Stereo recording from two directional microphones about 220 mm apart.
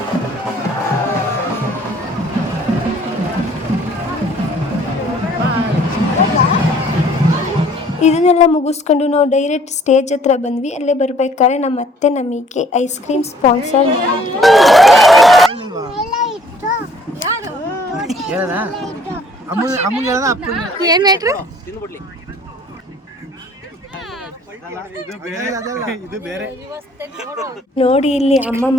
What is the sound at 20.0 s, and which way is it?
Speech, 15° right (ahead or behind).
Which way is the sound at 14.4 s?
Centre (ahead or behind).